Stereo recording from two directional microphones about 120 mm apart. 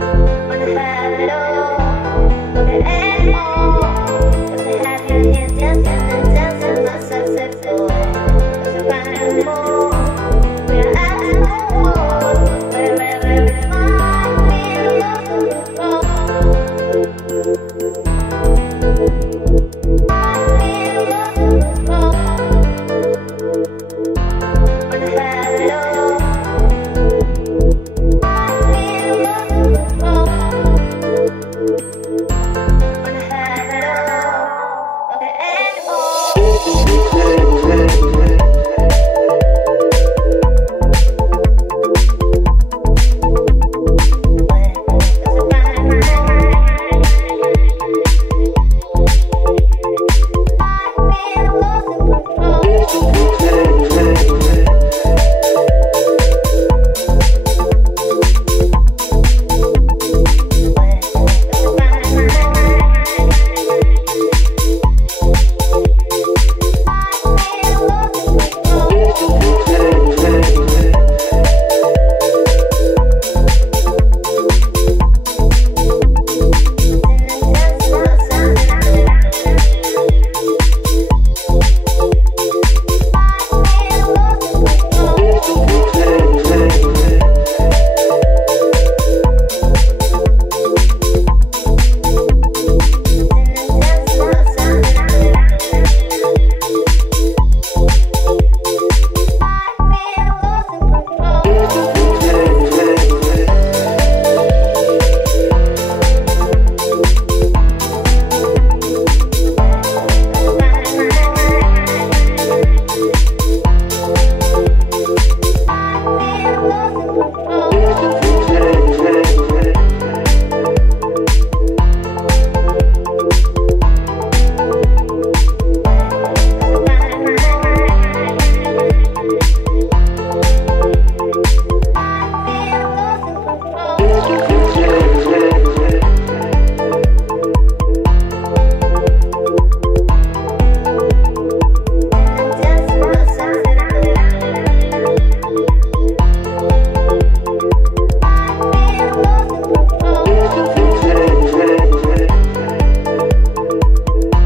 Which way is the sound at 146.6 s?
10° right (ahead or behind).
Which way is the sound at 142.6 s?
10° right (ahead or behind).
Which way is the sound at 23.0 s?
40° right (ahead or behind).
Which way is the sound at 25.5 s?
10° right (ahead or behind).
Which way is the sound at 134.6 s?
10° right (ahead or behind).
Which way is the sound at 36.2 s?
10° right (ahead or behind).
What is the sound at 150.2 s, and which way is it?
Music, 10° right (ahead or behind).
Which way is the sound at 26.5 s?
40° right (ahead or behind).